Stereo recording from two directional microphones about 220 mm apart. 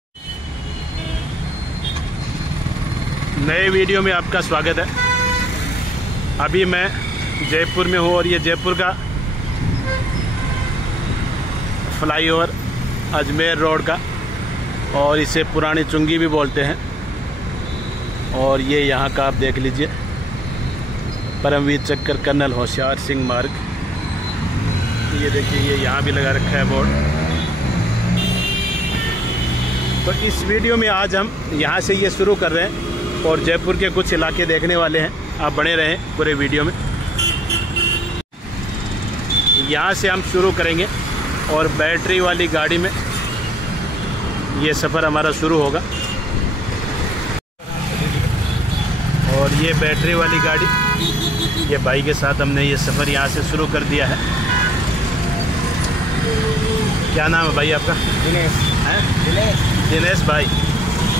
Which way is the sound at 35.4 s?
Centre (ahead or behind).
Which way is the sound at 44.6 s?
Centre (ahead or behind).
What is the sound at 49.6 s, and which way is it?
Speech, 5° right (ahead or behind).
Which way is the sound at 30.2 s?
15° left (ahead or behind).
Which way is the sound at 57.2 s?
Centre (ahead or behind).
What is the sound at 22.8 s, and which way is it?
Speech, 15° right (ahead or behind).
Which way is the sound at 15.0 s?
Centre (ahead or behind).